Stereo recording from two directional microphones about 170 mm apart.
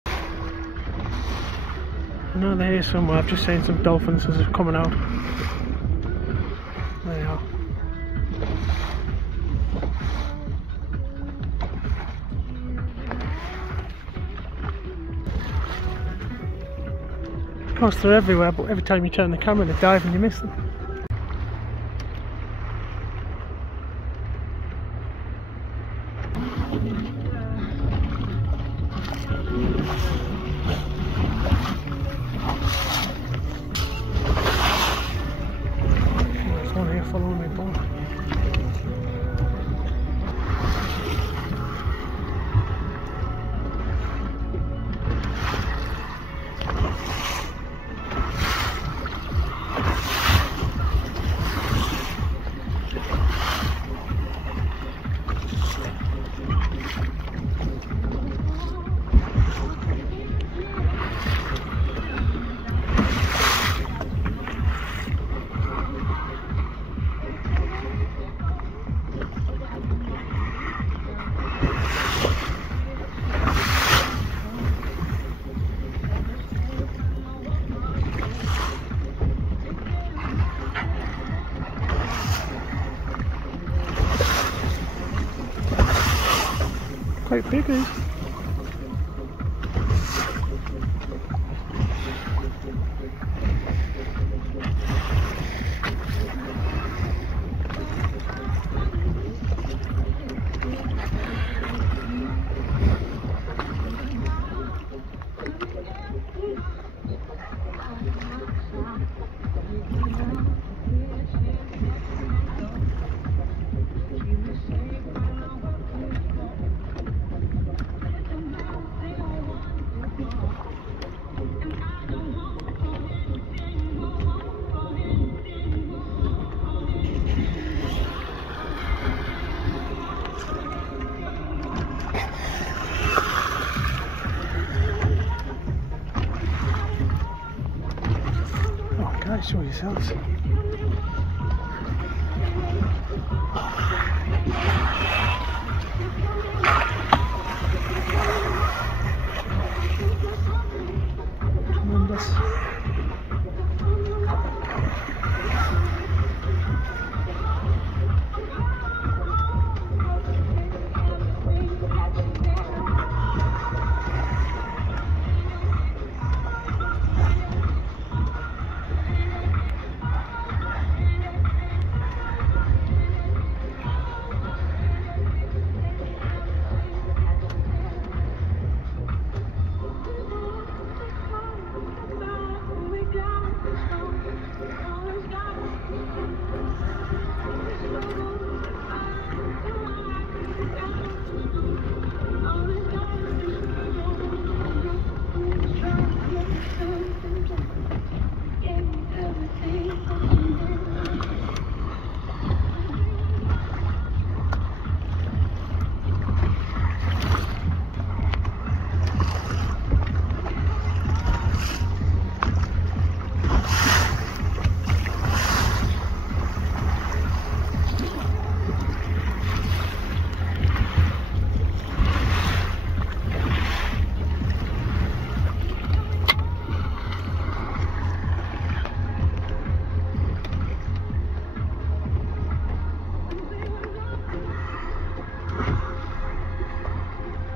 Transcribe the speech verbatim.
No, they're here somewhere. I've just seen some dolphins as they're coming out. There they are. Of course they're everywhere, but every time you turn the camera they dive and you miss them. There's one here following me, boy. Quite big, eh? Show yourselves. Tremendous.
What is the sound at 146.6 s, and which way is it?
Boat, 5° right (ahead or behind).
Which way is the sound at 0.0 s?
15° right (ahead or behind).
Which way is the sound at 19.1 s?
30° left (ahead or behind).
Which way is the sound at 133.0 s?
25° left (ahead or behind).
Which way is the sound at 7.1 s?
15° left (ahead or behind).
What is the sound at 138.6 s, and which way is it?
Boat, 15° left (ahead or behind).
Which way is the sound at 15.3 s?
30° right (ahead or behind).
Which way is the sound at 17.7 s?
20° left (ahead or behind).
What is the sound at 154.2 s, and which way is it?
Music, 15° left (ahead or behind).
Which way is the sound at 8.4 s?
20° right (ahead or behind).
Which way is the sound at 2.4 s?
10° left (ahead or behind).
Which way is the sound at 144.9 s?
15° right (ahead or behind).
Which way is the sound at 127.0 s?
60° right (ahead or behind).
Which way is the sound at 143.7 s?
30° left (ahead or behind).